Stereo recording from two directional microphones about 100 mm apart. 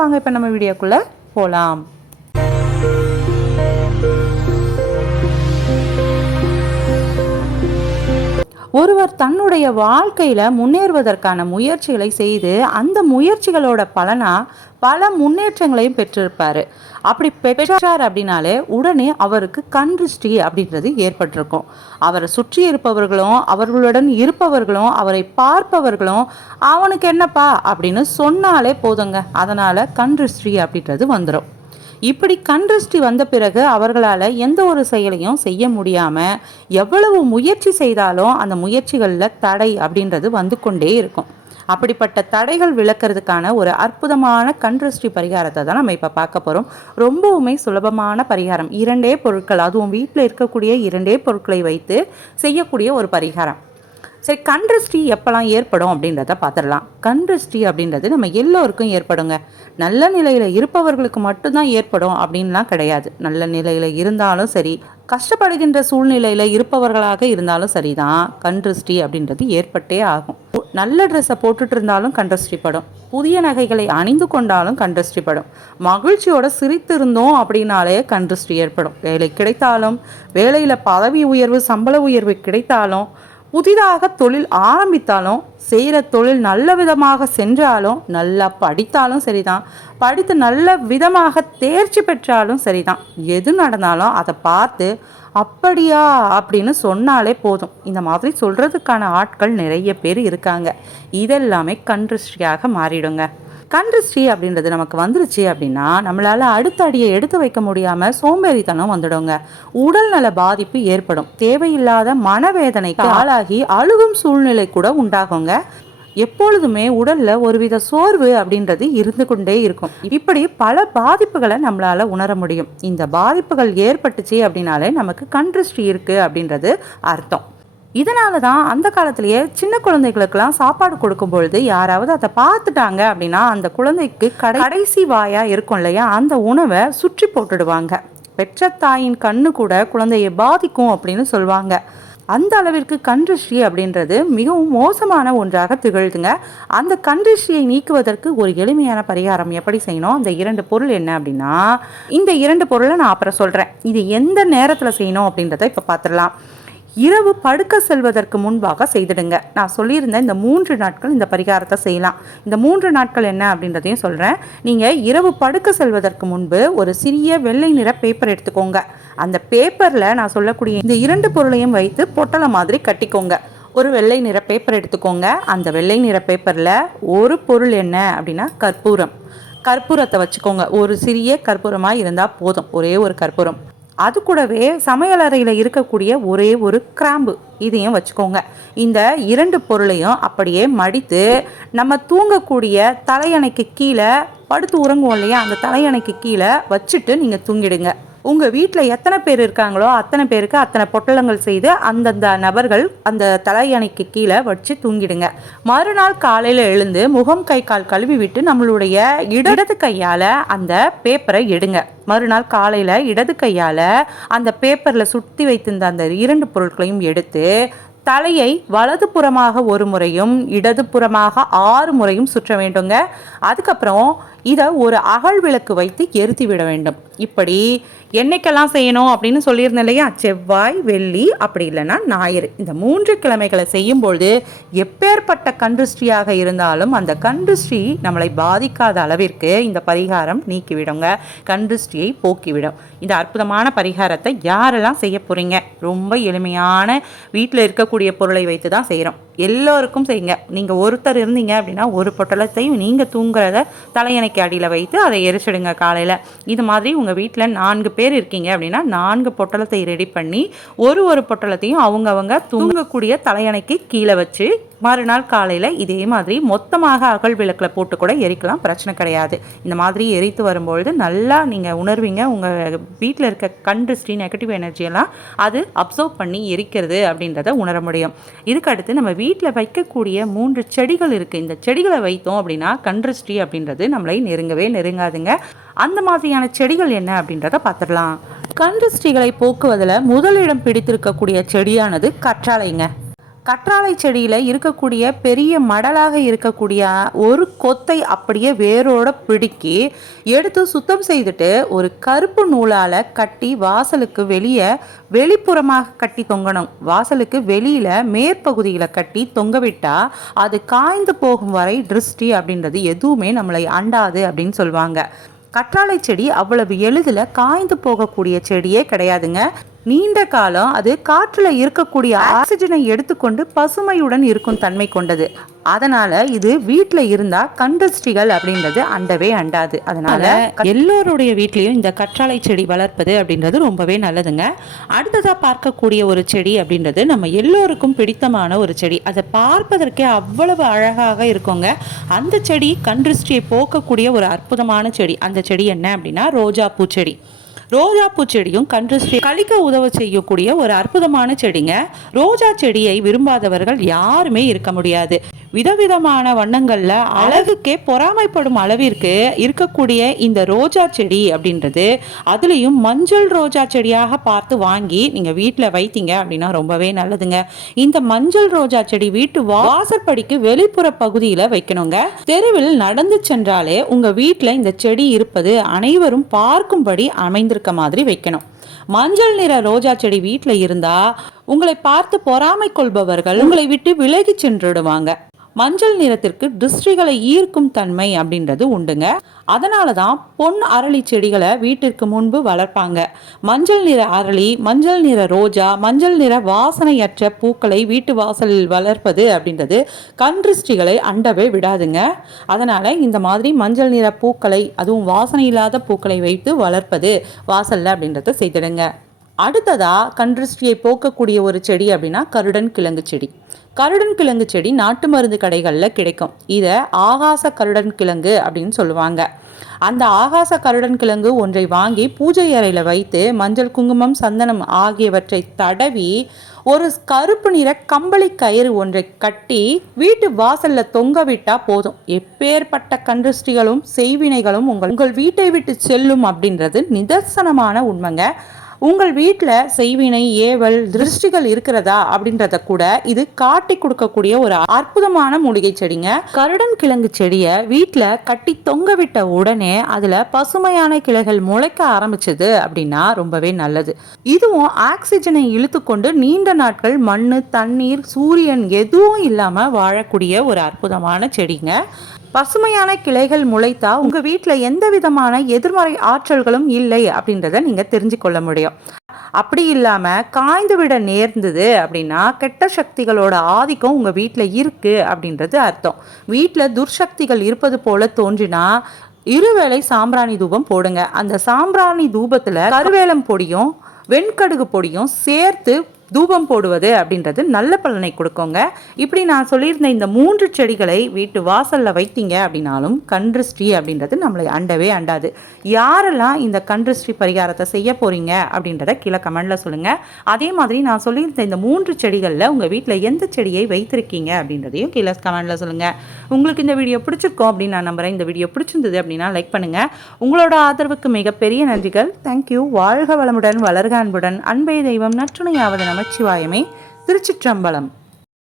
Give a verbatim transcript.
வாங்க இப்போ நம்ம வீடியோக்குள்ளே போகலாம். ஒருவர் தன்னுடைய வாழ்க்கையில் முன்னேறுவதற்கான முயற்சிகளை செய்து அந்த முயற்சிகளோட பலனாக பல முன்னேற்றங்களையும் பெற்றிருப்பார். அப்படி பெற்றார் அப்படின்னாலே உடனே அவருக்கு கண் திருஷ்டி அப்படின்றது ஏற்பட்டிருக்கும். அவரை சுற்றி இருப்பவர்களும் அவர்களுடன் இருப்பவர்களும் அவரை பார்ப்பவர்களும் அவனுக்கு என்னப்பா அப்படின்னு சொன்னாலே போதுங்க, அதனால் கண் திருஷ்டி அப்படின்றது வந்துடும். இப்படி கண் திருஷ்டி வந்த பிறகு அவர்களால் எந்த ஒரு செயலையும் செய்ய முடியாமல் எவ்வளவு முயற்சி செய்தாலும் அந்த முயற்சிகளில் தடை அப்படின்றது வந்து கொண்டே இருக்கும். அப்படிப்பட்ட தடைகள் விளக்கிறதுக்கான ஒரு அற்புதமான கண் திருஷ்டி பரிகாரத்தை தான் நம்ம இப்போ பார்க்க போகிறோம். ரொம்பவுமே சுலபமான பரிகாரம். இரண்டே பொருட்கள், அதுவும் வீட்டில் இருக்கக்கூடிய இரண்டே பொருட்களை வைத்து செய்யக்கூடிய ஒரு பரிகாரம். சரி, கண் திருஷ்டி எப்போல்லாம் ஏற்படும் அப்படின்றத பார்த்துடலாம். கண் திருஷ்டி அப்படின்றது நம்ம எல்லோருக்கும் ஏற்படுங்க. நல்ல நிலையில் இருப்பவர்களுக்கு மட்டும்தான் ஏற்படும் அப்படின்லாம் கிடையாது. நல்ல நிலையில் இருந்தாலும் சரி, கஷ்டப்படுகின்ற சூழ்நிலையில் இருப்பவர்களாக இருந்தாலும் சரி தான் கண் திருஷ்டி அப்படின்றது ஏற்பட்டே ஆகும். நல்ல ட்ரெஸ்ஸை போட்டுட்டு இருந்தாலும் கண் திருஷ்டி படும். புதிய நகைகளை அணிந்து கொண்டாலும் கண் திருஷ்டி படும். மகிழ்ச்சியோட சிரித்து இருந்தோம் அப்படின்னாலே கண் திருஷ்டி ஏற்படும். வேலை கிடைத்தாலும், வேலையில் பதவி உயர்வு சம்பள உயர்வு கிடைத்தாலும், புதிதாக தொழில் ஆரம்பித்தாலும், செய்கிற தொழில் நல்ல விதமாக சென்றாலும், நல்லா படித்தாலும் சரிதான், படித்து நல்ல விதமாக தேர்ச்சி பெற்றாலும் சரிதான், எது நடந்தாலும் அதை பார்த்து அப்படியா அப்படின்னு சொன்னாலே போதும். இந்த மாதிரி சொல்கிறதுக்கான ஆட்கள் நிறைய பேர் இருக்காங்க. இதெல்லாமே கண் திருஷ்டியாக மாறிடுங்க. கண் திருஷ்டி அப்படின்றது நமக்கு வந்துருச்சு அப்படின்னா நம்மளால் அடுத்த அடியை எடுத்து வைக்க முடியாமல் சோம்பேறித்தனம் வந்துடுங்க. உடல் நல பாதிப்பு ஏற்படும். தேவையில்லாத மனவேதனைக்கு ஆளாகி அழுகும் சூழ்நிலை கூட உண்டாகுங்க. எப்பொழுதுமே உடல்ல ஒருவித சோர்வு அப்படின்றது இருந்து கொண்டே இருக்கும். இப்படி பல பாதிப்புகளை நம்மளால உணர முடியும். இந்த பாதிப்புகள் ஏற்பட்டுச்சு அப்படின்னாலே நமக்கு கண் திருஷ்டி இருக்கு அப்படின்றது அர்த்தம். இதனால தான் அந்த காலத்திலேயே சின்ன குழந்தைகளுக்கெல்லாம் சாப்பாடு கொடுக்கும் பொழுது யாராவது அதை பார்த்துட்டாங்க அப்படின்னா அந்த குழந்தைக்கு கடைசி வாயா இருக்கும் இல்லையா, அந்த உணவை சுற்றி போட்டுடுவாங்க. பெற்ற தாயின் கண்ணு கூட குழந்தையை பாதிக்கும் அப்படின்னு சொல்லுவாங்க. அந்த அளவிற்கு கண் திருஷ்டி அப்படின்றது மிகவும் மோசமான ஒன்றாக திகழ்துங்க. அந்த கண் திருஷ்டியை நீக்குவதற்கு ஒரு எளிமையான பரிகாரம் எப்படி செய்யணும், அந்த இரண்டு பொருள் என்ன அப்படின்னா, இந்த இரண்டு பொருளை நான் அப்புறம் சொல்கிறேன். இது எந்த நேரத்தில் செய்யணும் அப்படின்றத இப்போ பார்த்துடலாம். இரவு படுக்க செல்வதற்கு முன்பாக செய்திடுங்க. நான் சொல்லியிருந்தேன் இந்த மூன்று நாட்கள் இந்த பரிகாரத்தை செய்யலாம். இந்த மூன்று நாட்கள் என்ன அப்படின்றதையும் சொல்கிறேன். நீங்கள் இரவு படுக்க செல்வதற்கு முன்பு ஒரு சிறிய வெள்ளை நிற பேப்பர் எடுத்துக்கோங்க. அந்த பேப்பரில் நான் சொல்லக்கூடிய இந்த இரண்டு பொருளையும் வைத்து பொட்டலை மாதிரி கட்டிக்கோங்க. ஒரு வெள்ளை நிற பேப்பர் எடுத்துக்கோங்க. அந்த வெள்ளை நிற பேப்பரில் ஒரு பொருள் என்ன அப்படின்னா கற்பூரம். கற்பூரத்தை வச்சுக்கோங்க. ஒரு சிறிய கற்பூரமாக இருந்தால் போதும், ஒரே ஒரு கற்பூரம். அது கூடவே சமையலறையில் இருக்கக்கூடிய ஒரே ஒரு கிராம்பு, இதையும் வச்சுக்கோங்க. இந்த இரண்டு பொருளையும் அப்படியே மடித்து நம்ம தூங்கக்கூடிய தலையணைக்கு கீழே படுத்து உறங்குவோம் இல்லையா, அந்த தலையணைக்கு கீழே வச்சுட்டு நீங்கள் தூங்கிடுங்க. உங்கள் வீட்டில் எத்தனை பேர் இருக்காங்களோ அத்தனை பேருக்கு அத்தனை பொட்டலங்கள் செய்து அந்தந்த நபர்கள் அந்த தலையணைக்கு கீழே வச்சு தூங்கிடுங்க. மறுநாள் காலையில் எழுந்து முகம் கை கால் கழுவி விட்டு நம்மளுடைய இடது கையால் அந்த பேப்பரை எடுங்க. மறுநாள் காலையில் இடது கையால் அந்த பேப்பரில் சுற்றி வைத்திருந்த அந்த இரண்டு பொருட்களையும் எடுத்து தலையை வலது புறமாக ஒரு முறையும் இடது புறமாக ஆறு முறையும் சுற்ற வேண்டுங்க. அதுக்கப்புறம் இதை ஒரு அகல் விளக்கு வைத்து எரித்து விட வேண்டும். இப்படி என்னைக்கெல்லாம் செய்யணும் அப்படின்னு சொல்லியிருந்தேன் இல்லையா, செவ்வாய் வெள்ளி அப்படி இல்லைன்னா ஞாயிறு, இந்த மூன்று கிழமைகளை செய்யும்பொழுது எப்பேற்பட்ட கண் திருஷ்டியாக இருந்தாலும் அந்த கண் திருஷ்டி நம்மளை பாதிக்காத அளவிற்கு இந்த பரிகாரம் நீக்கிவிடுங்க, கண் திருஷ்டியை போக்கிவிடும். இந்த அற்புதமான பரிகாரத்தை யாரெல்லாம் செய்ய போகிறீங்க, ரொம்ப எளிமையான வீட்டில் இருக்கக்கூடிய பொருளை வைத்து தான் செய்கிறோம். எல்லோருக்கும் செய்யுங்க. நீங்கள் ஒருத்தர் இருந்தீங்க அப்படின்னா ஒரு பொட்டலத்தை நீங்கள் தூங்குறத தலையணைக்கு அடியில் வைத்து அதை எரிச்சிடுங்க காலையில். இது மாதிரி உங்கள் வீட்டில் நான்கு பேர் இருக்கீங்க அப்படின்னா நான்கு பொட்டலத்தை ரெடி பண்ணி ஒரு ஒரு பொட்டலத்தையும் அவங்கவங்க தூங்கக்கூடிய தலையணைக்கு கீழே வச்சு மறுநாள் காலையில் இதே மாதிரி மொத்தமாக அகல் விளக்கில் போட்டு கூட எரிக்கலாம், பிரச்சனை கிடையாது. இந்த மாதிரி எரித்து வரும்பொழுது நல்லா நீங்கள் உணர்வீங்க, உங்கள் வீட்டில் இருக்க கண் திருஷ்டி நெகட்டிவ் எனர்ஜியெல்லாம் அது அப்சர்வ் பண்ணி எரிக்கிறது அப்படின்றத உணர முடியும். இதுக்கடுத்து நம்ம வீட்டில் வைக்கக்கூடிய மூன்று செடிகள் இருக்குது. இந்த செடிகளை வைத்தோம் அப்படின்னா கண் திருஷ்டி அப்படின்றது நம்மளை நெருங்கவே நெருங்காதுங்க. அந்த மாதிரியான செடிகள் என்ன அப்படின்றத பார்த்துடலாம். கண் திருஷ்டிகளை போக்குவதில் முதலிடம் பிடித்திருக்கக்கூடிய செடியானது கற்றாழைங்க. கற்றாழை செடியில் இருக்கக்கூடிய பெரிய மடலாக இருக்கக்கூடிய ஒரு கொத்தை அப்படியே வேரோட பிடுக்கி எடுத்து சுத்தம் செய்துட்டு ஒரு கருப்பு நூலால் கட்டி வாசலுக்கு வெளியே வெளிப்புறமாக கட்டி தொங்கணும். வாசலுக்கு வெளியில் மேற்பகுதியில் கட்டி தொங்க விட்டால் அது காய்ந்து போகும் வரை திருஷ்டி அப்படின்றது எதுவுமே நம்மளை அண்டாது அப்படின்னு சொல்லுவாங்க. கற்றாழை செடி அவ்வளவு எளிதில் காய்ந்து போகக்கூடிய செடியே கிடையாதுங்க. நீண்ட காலம் அது காற்றில் இருக்கக்கூடிய ஆக்சிஜனை எடுத்துக்கொண்டு பசுமையுடன் இருக்கும் தன்மை கொண்டது. அதனால இது வீட்டில் இருந்தா கண் திருஷ்டிகள் அப்படின்றது அண்டவே அண்டாது. அதனால எல்லோருடைய வீட்லயும் இந்த கற்றாழை செடி வளர்ப்பது அப்படின்றது ரொம்பவே நல்லதுங்க. அடுத்ததா பார்க்கக்கூடிய ஒரு செடி அப்படின்றது நம்ம எல்லோருக்கும் பிடித்தமான ஒரு செடி. அதை பார்ப்பதற்கே அவ்வளவு அழகாக இருக்குங்க. அந்த செடி கண் திருஷ்டியை போக்கக்கூடிய ஒரு அற்புதமான செடி. அந்த செடி என்ன அப்படின்னா ரோஜா பூச்செடி. ரோஜா பூச்செடியும் கண் திருஷ்டியை கழிக்க உதவ செய்யக்கூடிய ஒரு அற்புதமான செடிங்க. ரோஜா செடியை விரும்பாதவர்கள் யாருமே இருக்க முடியாது. விதவிதமான வண்ணங்கள்ல அழகுக்கே பொறாமைப்படும் அளவிற்கு இருக்கக்கூடிய இந்த ரோஜா செடி அப்படின்றது, அதுலேயும் மஞ்சள் ரோஜா செடியாக பார்த்து வாங்கி நீங்க வீட்டில் வைத்தீங்க அப்படின்னா ரொம்பவே நல்லதுங்க. இந்த மஞ்சள் ரோஜா செடி வீட்டு வாசற்படிக்கு வெளிப்புற பகுதியில் வைக்கணுங்க. தெருவில் நடந்து சென்றாலே உங்க வீட்டில் இந்த செடி இருப்பது அனைவரும் பார்க்கும்படி அமைந்திருக்க மாதிரி வைக்கணும். மஞ்சள் நிற ரோஜா செடி வீட்டில் இருந்தா உங்களை பார்த்து பொறாமை கொள்பவர்கள் உங்களை விட்டு விலகி சென்றுடுவாங்க. மஞ்சள் நிறத்திற்கு திருஷ்டிகளை ஈர்க்கும் தன்மை அப்படின்றது உண்டுங்க. அதனால தான் பொன் அரளி செடிகளை வீட்டிற்கு முன்பு வளர்ப்பாங்க. மஞ்சள் நிற அரளி, மஞ்சள் நிற ரோஜா, மஞ்சள் நிற வாசனையற்ற பூக்களை வீட்டு வாசலில் வளர்ப்பது அப்படின்றது கண் திருஷ்டிகளை அண்டவே விடாதுங்க. அதனால இந்த மாதிரி மஞ்சள் நிற பூக்களை, அதுவும் வாசனை இல்லாத பூக்களை வைத்து வளர்ப்பது வாசல்ல அப்படின்றத செய்திடுங்க. அடுத்ததா கண் திருஷ்டியை போக்கக்கூடிய ஒரு செடி அப்படின்னா கருடன் கிழங்கு செடி. கருடன் கிழங்கு செடி நாட்டு மருந்து கடைகளில் கிடைக்கும். இதை ஆகாச கருடன் கிழங்கு அப்படின்னு சொல்லுவாங்க. அந்த ஆகாச கருடன் கிழங்கு ஒன்றை வாங்கி பூஜை அறையில் வைத்து மஞ்சள், குங்குமம், சந்தனம் ஆகியவற்றை தடவி ஒரு கருப்பு நிற கம்பளி கயிறு ஒன்றை கட்டி வீட்டு வாசல்ல தொங்க விட்டா போதும். எப்பேற்பட்ட கண் திருஷ்டிகளும் செய்வினைகளும் உங்கள் உங்கள் வீட்டை விட்டு செல்லும் அப்படின்றது நிதர்சனமான உண்மைங்க. உங்கள் வீட்டில் செய்வினை, ஏவல், திருஷ்டிகள் இருக்கிறதா அப்படின்றத கூட இது காட்டி கொடுக்கக்கூடிய ஒரு அற்புதமான மூலிகை செடிங்க. கருடன் கிழங்கு செடியை வீட்டில் கட்டி தொங்க விட்ட உடனே அதுல பசுமையான கிளைகள் முளைக்க ஆரம்பிச்சது அப்படின்னா ரொம்பவே நல்லது. இதுவும் ஆக்சிஜனை இழுத்து கொண்டு நீண்ட நாட்கள் மண்ணு, தண்ணீர், சூரியன் எதுவும் இல்லாம வாழக்கூடிய ஒரு அற்புதமான செடிங்க. பசுமையான கிளைகள் முளைத்தா உங்க வீட்டில் எந்த விதமான எதிர்மறை ஆற்றல்களும் இல்லை அப்படின்றத நீங்க தெரிஞ்சு கொள்ள முடியும். அப்படி இல்லாம காய்ந்து விட நேர்ந்தது அப்படின்னா கெட்ட சக்திகளோட ஆதிக்கம் உங்க வீட்டில் இருக்கு அப்படின்றது அர்த்தம். வீட்டில் துர்சக்திகள் இருப்பது போல தோன்றினா இருவேளை சாம்பிராணி தூபம் போடுங்க. அந்த சாம்பிராணி தூபத்துல கருவேலம் பொடியும் வெண்கடுகு பொடியும் சேர்த்து தூபம் போடுவது அப்படின்றது நல்ல பலனை கொடுக்குங்க. இப்படி நான் சொல்லியிருந்த இந்த மூன்று செடிகளை வீட்டு வாசல்ல வைத்தீங்க அப்படின்னாலும் கண் திருஷ்டி அப்படின்றது நம்மளை அண்டவே அண்டாது. யாரெல்லாம் இந்த கண் திருஷ்டி பரிகாரத்தை செய்ய போறீங்க அப்படின்றத கீழே கமெண்ட்ல சொல்லுங்க. அதே மாதிரி நான் சொல்லியிருந்த இந்த மூன்று செடிகளில் உங்க வீட்டில் எந்த செடியை வைத்திருக்கீங்க அப்படின்றதையும் கீழே கமெண்ட்ல சொல்லுங்க. உங்களுக்கு இந்த வீடியோ பிடிச்சிருக்கோம் அப்படின்னு நான் நம்புறேன். இந்த வீடியோ பிடிச்சிருந்தது அப்படின்னா லைக் பண்ணுங்க. உங்களோட ஆதரவுக்கு மிகப்பெரிய நன்றிகள். தேங்க்யூ. வாழ்க வளமுடன், வளர்க அன்புடன். அன்பே தெய்வம், நற்றுணையாவது நமச்சிவாயமே. திருச்சிற்றம்பலம்.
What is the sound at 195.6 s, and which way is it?
A woman's voice, 25° right (ahead or behind).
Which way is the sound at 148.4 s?
45° right (ahead or behind).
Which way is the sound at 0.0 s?
30° right (ahead or behind).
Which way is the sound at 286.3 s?
30° right (ahead or behind).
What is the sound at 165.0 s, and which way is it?
A woman's voice, 20° right (ahead or behind).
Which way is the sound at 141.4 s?
30° right (ahead or behind).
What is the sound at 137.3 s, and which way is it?
A woman's voice, 25° right (ahead or behind).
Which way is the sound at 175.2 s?
25° right (ahead or behind).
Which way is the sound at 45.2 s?
50° right (ahead or behind).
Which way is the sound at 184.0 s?
25° right (ahead or behind).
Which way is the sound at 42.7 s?
30° right (ahead or behind).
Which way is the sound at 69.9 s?
25° right (ahead or behind).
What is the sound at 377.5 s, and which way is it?
Speech, 50° right (ahead or behind).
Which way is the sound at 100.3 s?
40° right (ahead or behind).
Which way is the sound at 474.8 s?
15° right (ahead or behind).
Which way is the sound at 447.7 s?
55° right (ahead or behind).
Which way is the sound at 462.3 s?
35° right (ahead or behind).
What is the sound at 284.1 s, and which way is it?
A woman's voice, 20° right (ahead or behind).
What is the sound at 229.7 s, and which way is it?
A woman's voice, 20° right (ahead or behind).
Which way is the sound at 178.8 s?
40° right (ahead or behind).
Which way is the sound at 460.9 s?
90° right.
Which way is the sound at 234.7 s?
35° right (ahead or behind).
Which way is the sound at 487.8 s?
15° right (ahead or behind).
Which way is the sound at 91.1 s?
15° right (ahead or behind).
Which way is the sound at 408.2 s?
55° right (ahead or behind).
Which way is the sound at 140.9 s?
35° right (ahead or behind).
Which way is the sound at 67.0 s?
60° right (ahead or behind).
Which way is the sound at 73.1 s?
20° right (ahead or behind).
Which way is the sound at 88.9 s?
35° right (ahead or behind).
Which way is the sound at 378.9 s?
70° right (ahead or behind).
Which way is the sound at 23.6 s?
40° right (ahead or behind).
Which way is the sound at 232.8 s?
15° right (ahead or behind).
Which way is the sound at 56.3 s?
35° right (ahead or behind).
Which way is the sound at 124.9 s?
20° right (ahead or behind).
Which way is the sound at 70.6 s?
35° right (ahead or behind).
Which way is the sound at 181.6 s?
35° right (ahead or behind).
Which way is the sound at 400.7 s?
60° right (ahead or behind).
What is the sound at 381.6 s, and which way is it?
A woman's voice, 60° right (ahead or behind).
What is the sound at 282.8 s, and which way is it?
A woman's voice, 5° right (ahead or behind).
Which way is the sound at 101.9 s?
5° right (ahead or behind).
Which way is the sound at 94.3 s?
35° right (ahead or behind).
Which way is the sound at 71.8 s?
30° right (ahead or behind).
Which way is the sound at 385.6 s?
65° right (ahead or behind).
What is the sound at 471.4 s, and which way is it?
A woman's voice, 25° right (ahead or behind).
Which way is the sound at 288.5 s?
55° right (ahead or behind).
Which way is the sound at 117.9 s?
30° right (ahead or behind).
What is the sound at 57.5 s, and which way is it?
A woman's voice, 40° right (ahead or behind).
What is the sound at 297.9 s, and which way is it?
Speech, 30° right (ahead or behind).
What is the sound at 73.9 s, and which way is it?
Speech, 45° right (ahead or behind).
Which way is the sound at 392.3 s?
65° right (ahead or behind).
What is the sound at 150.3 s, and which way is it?
A woman's voice, 5° right (ahead or behind).